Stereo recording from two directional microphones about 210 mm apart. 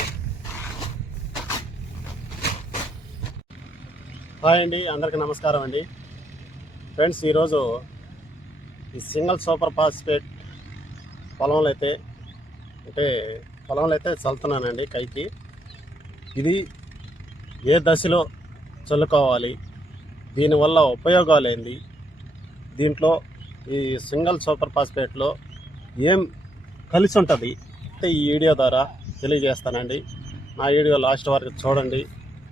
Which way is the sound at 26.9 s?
Centre (ahead or behind).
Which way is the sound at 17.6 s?
25° left (ahead or behind).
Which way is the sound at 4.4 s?
25° left (ahead or behind).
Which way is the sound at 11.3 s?
25° left (ahead or behind).